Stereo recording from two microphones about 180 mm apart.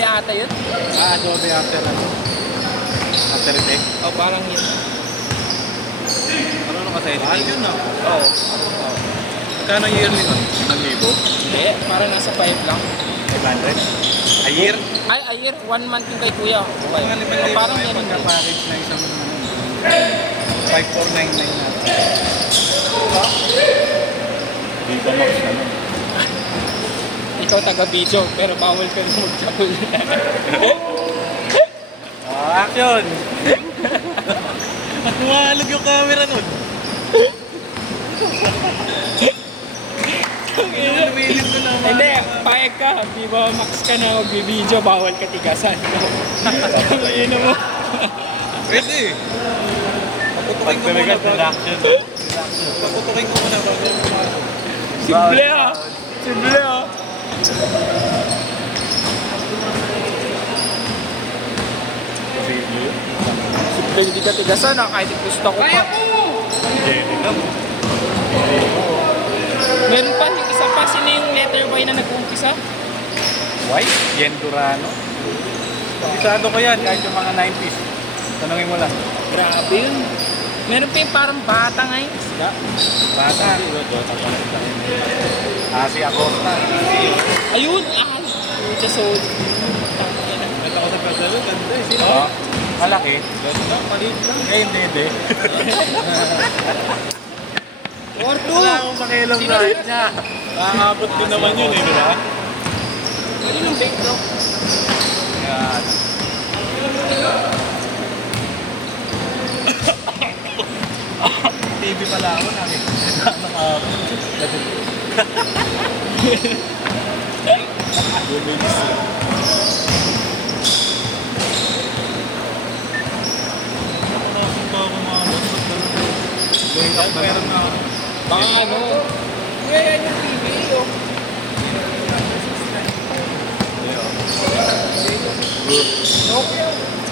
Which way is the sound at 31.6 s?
35° left (ahead or behind).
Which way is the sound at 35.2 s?
45° right (ahead or behind).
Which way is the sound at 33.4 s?
20° left (ahead or behind).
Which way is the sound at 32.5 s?
5° right (ahead or behind).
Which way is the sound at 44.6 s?
40° right (ahead or behind).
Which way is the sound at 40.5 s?
35° right (ahead or behind).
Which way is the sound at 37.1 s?
25° right (ahead or behind).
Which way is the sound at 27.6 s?
30° left (ahead or behind).